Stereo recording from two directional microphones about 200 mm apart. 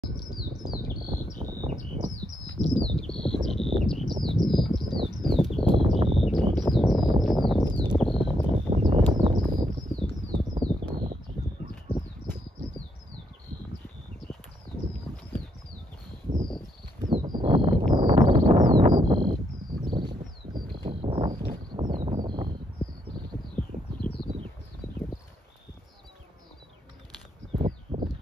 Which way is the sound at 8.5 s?
20° right (ahead or behind).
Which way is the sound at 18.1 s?
20° right (ahead or behind).